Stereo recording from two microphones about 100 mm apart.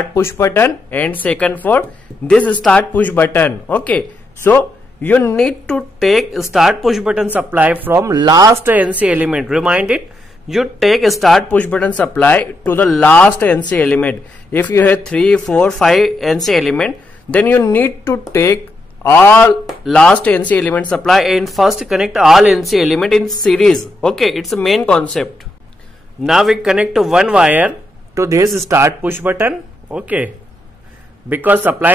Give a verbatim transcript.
push button and second for this start push button. Okay, so you need to take start push button supply from last N C element. Remind it, you take start push button supply to the last N C element. If you have three, four, five N C element, then you need to take all last N C element supply and first connect all N C element in series. Okay, it's a main concept. Now we connect one wire to this start push button. Okay, because supply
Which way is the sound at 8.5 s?
20° right (ahead or behind).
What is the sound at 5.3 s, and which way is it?
A woman's voice, 5° left (ahead or behind).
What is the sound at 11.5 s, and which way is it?
Speech, 10° left (ahead or behind).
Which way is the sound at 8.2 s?
40° right (ahead or behind).